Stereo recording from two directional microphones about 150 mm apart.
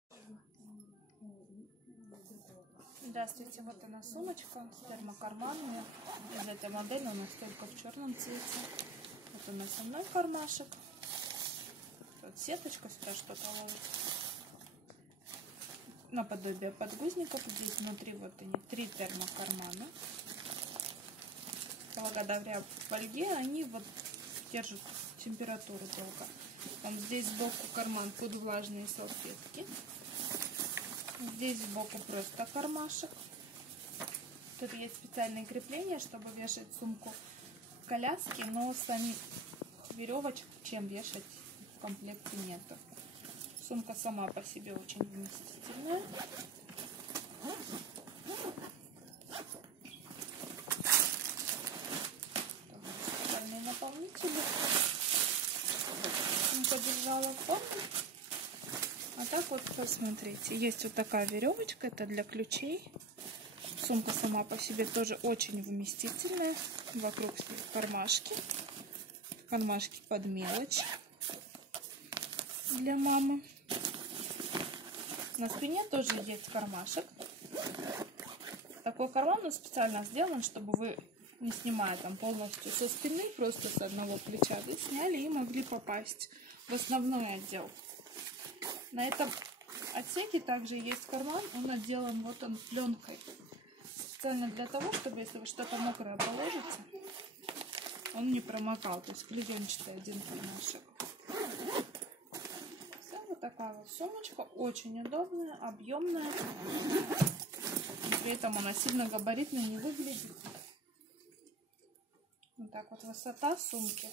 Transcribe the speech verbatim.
Здравствуйте, вот она сумочка с термокарманами. Из этой модели у нас только в черном цвете. Вот у нас основной кармашек. Тут сеточка сюда что-то ловит. Наподобие подгузников. Здесь внутри вот они, три термокармана. Благодаря фольге они вот держат температуру долго. Там здесь сбоку карман под влажные салфетки. Здесь сбоку просто кармашек. Тут есть специальные крепления, чтобы вешать сумку в коляске, но сами веревочек, чем вешать, в комплекте нету. Сумка сама по себе очень вместительная. Специальные наполнители. Сумка держала в форме. А так вот, посмотрите, есть вот такая веревочка, это для ключей. Сумка сама по себе тоже очень вместительная. Вокруг кармашки. Кармашки под мелочь для мамы. На спине тоже есть кармашек. Такой карман специально сделан, чтобы вы, не снимая там полностью со спины, просто с одного плеча, вы сняли и могли попасть в основной отдел. На этом отсеке также есть карман, он отделан вот он пленкой. Специально для того, чтобы если вы что-то мокрое положите, он не промокал. То есть клеенчатый один кармашек. Все, вот такая вот сумочка, очень удобная, объемная. При этом она сильно габаритно не выглядит. Вот так вот высота сумки.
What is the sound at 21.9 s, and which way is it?
Speech, 40° right (ahead or behind).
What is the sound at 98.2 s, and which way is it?
Speech, 45° right (ahead or behind).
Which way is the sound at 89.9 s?
35° right (ahead or behind).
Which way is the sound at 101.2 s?
30° right (ahead or behind).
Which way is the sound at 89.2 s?
25° right (ahead or behind).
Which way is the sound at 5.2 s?
40° right (ahead or behind).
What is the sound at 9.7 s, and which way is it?
Speech, 40° right (ahead or behind).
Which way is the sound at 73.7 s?
35° right (ahead or behind).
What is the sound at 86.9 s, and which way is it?
Speech, 45° right (ahead or behind).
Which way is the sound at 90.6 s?
45° right (ahead or behind).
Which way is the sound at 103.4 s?
45° right (ahead or behind).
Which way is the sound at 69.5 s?
85° right.